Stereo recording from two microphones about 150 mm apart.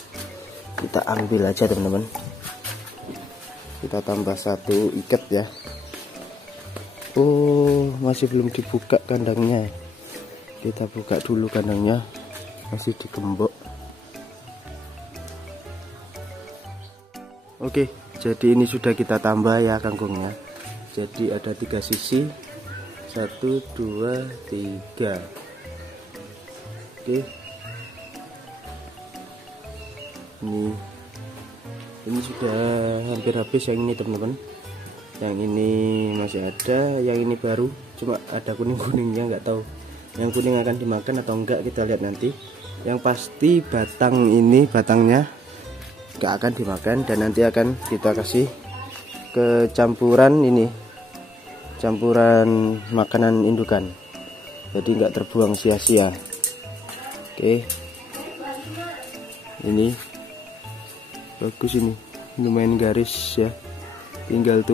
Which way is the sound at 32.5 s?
40° right (ahead or behind).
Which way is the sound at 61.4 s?
50° left (ahead or behind).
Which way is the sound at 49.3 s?
5° right (ahead or behind).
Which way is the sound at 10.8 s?
40° left (ahead or behind).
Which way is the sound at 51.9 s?
5° right (ahead or behind).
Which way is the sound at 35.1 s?
55° right (ahead or behind).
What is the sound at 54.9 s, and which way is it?
Speech, 30° left (ahead or behind).